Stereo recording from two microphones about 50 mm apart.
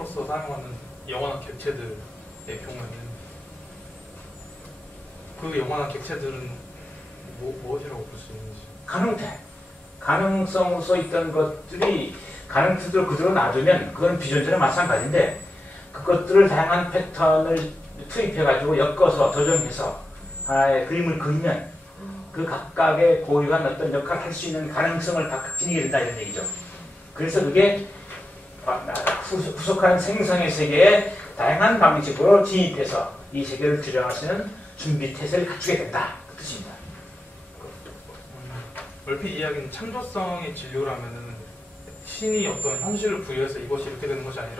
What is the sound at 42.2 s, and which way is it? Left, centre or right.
Speech, left.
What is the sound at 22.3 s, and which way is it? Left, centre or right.
Speech, left.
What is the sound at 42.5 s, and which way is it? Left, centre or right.
Speech, centre.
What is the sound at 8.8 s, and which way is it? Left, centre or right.
A man's voice, left.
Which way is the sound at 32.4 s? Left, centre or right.
Left.